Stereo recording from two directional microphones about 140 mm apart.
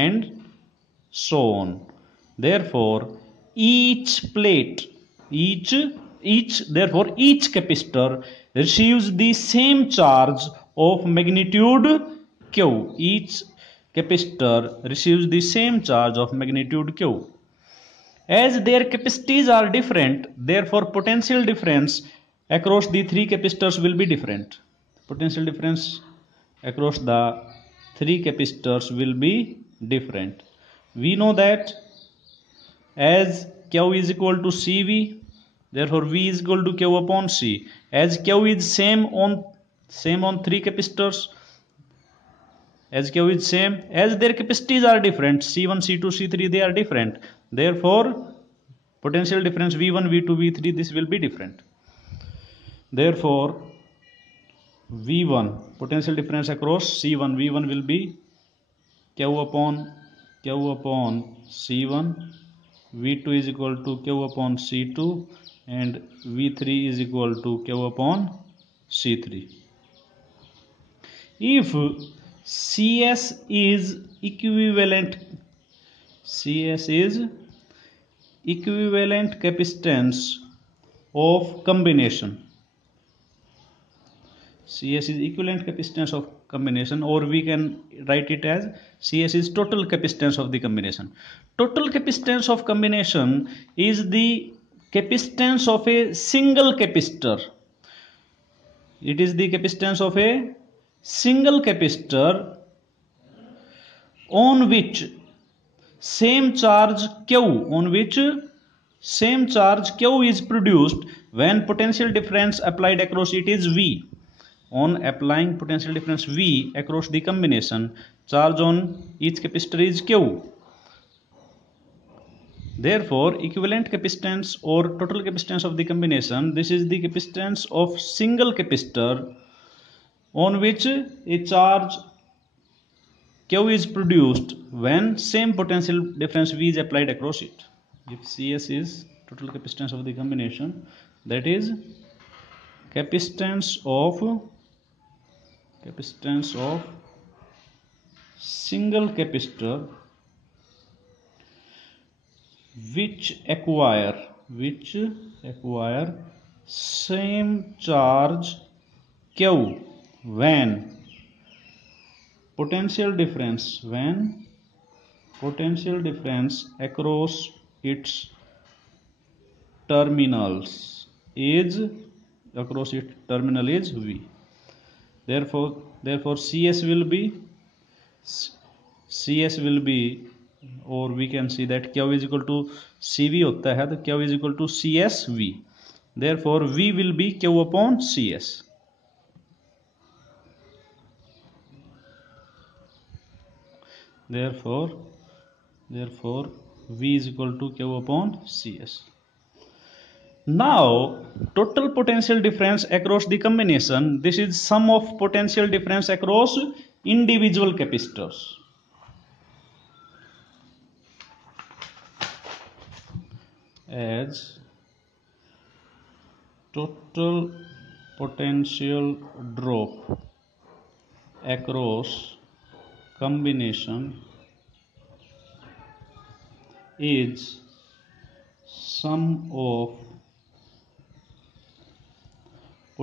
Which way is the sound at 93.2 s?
35° right (ahead or behind).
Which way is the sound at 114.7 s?
30° right (ahead or behind).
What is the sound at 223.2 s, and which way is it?
Speech, 50° right (ahead or behind).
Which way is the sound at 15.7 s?
25° right (ahead or behind).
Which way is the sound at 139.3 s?
30° right (ahead or behind).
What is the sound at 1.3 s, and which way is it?
A man's voice, 45° right (ahead or behind).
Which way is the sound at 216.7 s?
55° right (ahead or behind).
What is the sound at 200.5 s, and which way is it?
Speech, 30° right (ahead or behind).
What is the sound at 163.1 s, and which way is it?
Speech, 55° right (ahead or behind).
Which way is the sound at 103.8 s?
45° right (ahead or behind).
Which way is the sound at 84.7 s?
50° right (ahead or behind).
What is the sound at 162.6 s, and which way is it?
A man's voice, 55° right (ahead or behind).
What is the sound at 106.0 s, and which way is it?
Speech, 50° right (ahead or behind).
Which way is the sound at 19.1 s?
40° right (ahead or behind).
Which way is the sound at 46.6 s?
20° right (ahead or behind).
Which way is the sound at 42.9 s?
25° right (ahead or behind).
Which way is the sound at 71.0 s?
40° right (ahead or behind).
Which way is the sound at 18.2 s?
35° right (ahead or behind).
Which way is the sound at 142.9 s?
45° right (ahead or behind).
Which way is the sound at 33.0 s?
40° right (ahead or behind).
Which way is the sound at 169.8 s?
50° right (ahead or behind).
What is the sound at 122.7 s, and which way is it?
Speech, 30° right (ahead or behind).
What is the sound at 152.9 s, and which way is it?
A man's voice, 55° right (ahead or behind).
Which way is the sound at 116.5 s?
30° right (ahead or behind).